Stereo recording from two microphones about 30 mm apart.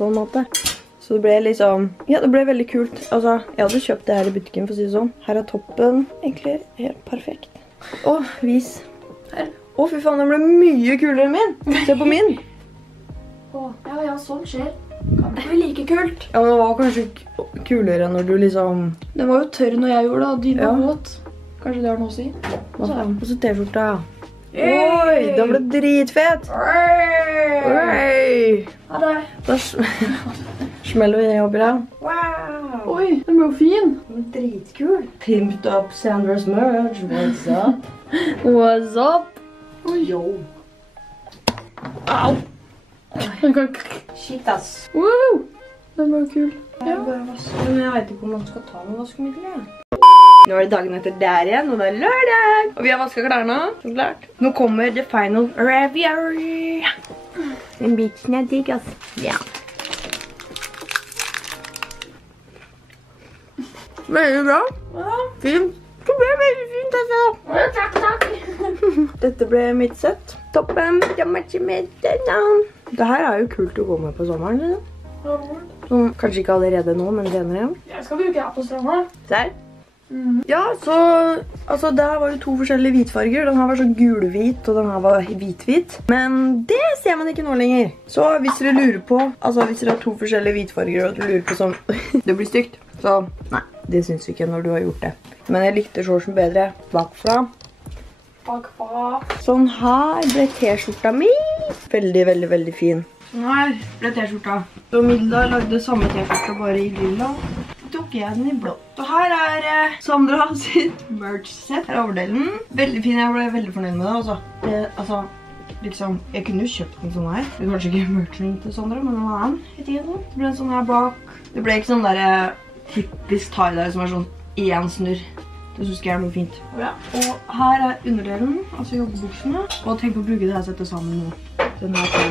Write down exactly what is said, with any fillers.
på en måte. Så det ble liksom, ja, det ble veldig kult. Altså, jeg hadde kjøpt det her i butikken, for å si det sånn. Her er toppen, egentlig helt perfekt. Åh, vis. Her. Åh, fy faen, den ble mye kulere enn min. Se på min. Åh, ja, ja, sånn skjer. Kan det bli like kult? Ja, men det var kanskje kulere når du liksom... Den var jo tørr når jeg gjorde det, og dyna var våt. Kanskje det har noe å si. Hva faen? Og så T-skjorta, ja. Oi, den ble dritfett. Oi. Ha det. Da smeller vi opp i den. Wow. Oi, den ble jo fin. Den ble dritkul. Pimped up Sandra's merch. What's up? What's up? Oi. Yo. Au. Shit, ass. Wow. Den ble jo kul. Ja. Men jeg vet ikke om man skal ta med vaskemiddel. Nå er det dagen etter der igjen, og det er lørdag. Og vi har vasket klærne, så klart. Nå kommer the final review. Den bitchen er digg, ass. Ja. Veldig bra. Ja. Fint. Det ble veldig fint, altså. Takk, takk. Dette ble mitt sett. Toppen. Jeg matcher med denne. Det her er jo kult å gå med på sommeren, liksom. Sånn, kanskje ikke allerede nå, men senere igjen. Jeg skal bruke det på strømmen. Ser? Mm. Ja, så altså, det var jo to forskjellige hvitfarger. Den her var så gulhvit, og den her var hvit-hvit. Men det ser man ikke nå lenger. Så hvis dere lurer på, altså hvis dere har to forskjellige hvitfarger, og dere lurer på sånn, det blir stygt. Så nei, det synes vi ikke når du har gjort det. Men jeg likte shortsen bedre bakfra. Bakfra. Sånn her ble t-skjorta mi. Veldig, veldig, veldig fin. Sånn her ble t-skjorta. Så Milda lagde samme t-skjorta bare i lilla. Tok jeg den i blå. Så her er eh, Sandra sitt merch set. Her er overdelen. Veldig fin, jeg ble veldig fornøyd med det, altså. Det, altså, liksom, jeg kunne jo kjøpt den sånn her. Det er kanskje ikke merchen til Sandra, men den var den. Jeg vet ikke sånn. Det ble en sånn her bak. Det ble ikke sånn der typisk tie-dye som er sånn én snurr. Det synes jeg er noe fint. Ja. Og her er underdelen, altså joggebuksene. Og tenk på å bruke det her settet sammen nå. Den her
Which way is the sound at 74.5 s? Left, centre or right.
Left.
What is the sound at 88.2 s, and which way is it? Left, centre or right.
Speech, left.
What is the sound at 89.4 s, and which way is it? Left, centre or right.
Speech, left.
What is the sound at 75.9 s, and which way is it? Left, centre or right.
A woman's voice, left.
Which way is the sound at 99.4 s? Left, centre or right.
Centre.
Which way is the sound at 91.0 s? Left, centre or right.
Centre.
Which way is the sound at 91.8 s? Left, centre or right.
Centre.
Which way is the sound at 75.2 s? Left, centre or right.
Centre.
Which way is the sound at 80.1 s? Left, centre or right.
Centre.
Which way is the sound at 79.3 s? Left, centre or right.
Left.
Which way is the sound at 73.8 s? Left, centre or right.
Centre.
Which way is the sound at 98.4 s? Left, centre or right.
Centre.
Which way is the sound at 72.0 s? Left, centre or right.
Left.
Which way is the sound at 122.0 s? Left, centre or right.
Centre.